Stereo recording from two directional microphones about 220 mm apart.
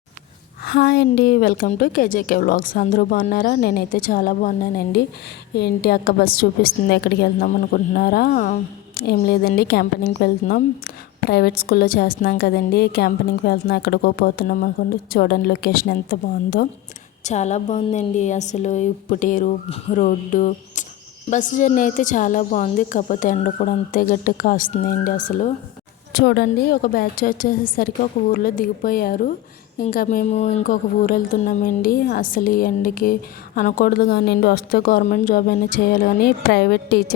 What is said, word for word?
Hi అండి, welcome to కేజేకే vlogs. అందరూ బాగున్నారా? నేనైతే చాలా బాగున్నానండి. ఏంటి అక్క బస్సు చూపిస్తుంది, ఎక్కడికి వెళ్తున్నాం అనుకుంటున్నారా? ఏం లేదండి, క్యాంపెనింగ్కి వెళ్తున్నాం. ప్రైవేట్ స్కూల్లో చేస్తున్నాం కదండి, క్యాంపెనింగ్కి వెళ్తున్నాం. ఎక్కడికో పోతున్నాం అనుకోండి. చూడండి లొకేషన్ ఎంత బాగుందో, చాలా బాగుందండి. అసలు ఇప్పుటేరు రోడ్డు, బస్సు జర్నీ అయితే చాలా బాగుంది. కాకపోతే ఎండ కూడా అంతే గట్టి కాస్తుందండి. అసలు చూడండి, ఒక బ్యాచ్ వచ్చేసరికి ఒక ఊర్లో దిగిపోయారు. ఇంకా మేము ఇంకొక ఊరు వెళ్తున్నామండి. అసలు ఈ ఎండకి అనకూడదు కానివ్వండి, వస్తే గవర్నమెంట్ జాబ్ అయినా చేయాలి కానీ ప్రైవేట్ టీచర్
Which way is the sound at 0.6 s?
45° left (ahead or behind).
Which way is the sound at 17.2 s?
30° left (ahead or behind).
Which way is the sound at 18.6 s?
35° left (ahead or behind).